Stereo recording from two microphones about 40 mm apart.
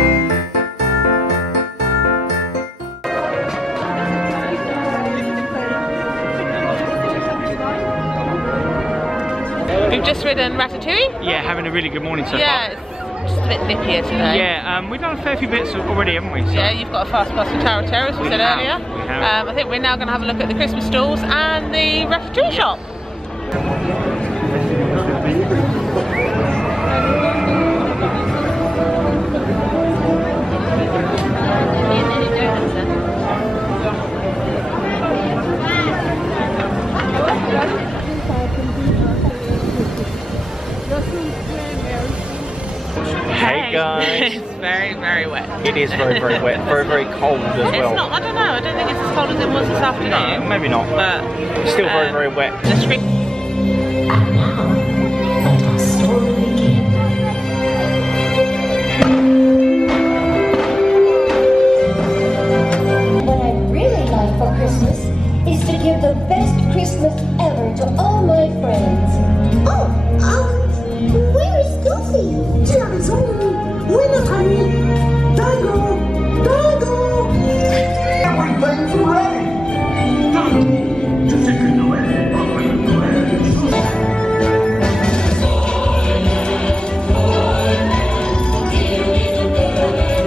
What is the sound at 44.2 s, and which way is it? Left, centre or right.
Music, centre.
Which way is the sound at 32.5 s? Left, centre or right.
Centre.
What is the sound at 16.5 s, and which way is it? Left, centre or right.
Speech, centre.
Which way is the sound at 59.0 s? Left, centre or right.
Centre.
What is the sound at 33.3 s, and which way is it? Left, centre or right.
Music, centre.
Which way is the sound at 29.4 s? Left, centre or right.
Centre.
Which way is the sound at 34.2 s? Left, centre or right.
Centre.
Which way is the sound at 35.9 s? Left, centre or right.
Centre.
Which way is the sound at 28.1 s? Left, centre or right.
Centre.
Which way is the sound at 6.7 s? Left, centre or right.
Centre.